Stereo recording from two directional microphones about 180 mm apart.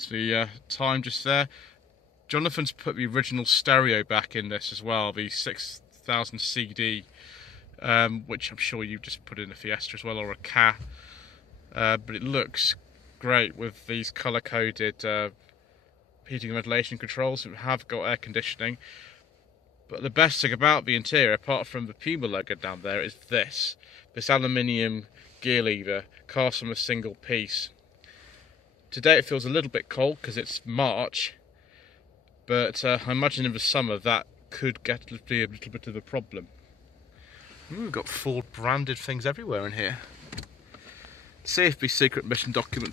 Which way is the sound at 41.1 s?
15° right (ahead or behind).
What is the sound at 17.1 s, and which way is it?
Speech, 25° left (ahead or behind).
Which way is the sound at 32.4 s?
Centre (ahead or behind).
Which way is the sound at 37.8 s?
10° right (ahead or behind).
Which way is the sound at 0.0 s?
Centre (ahead or behind).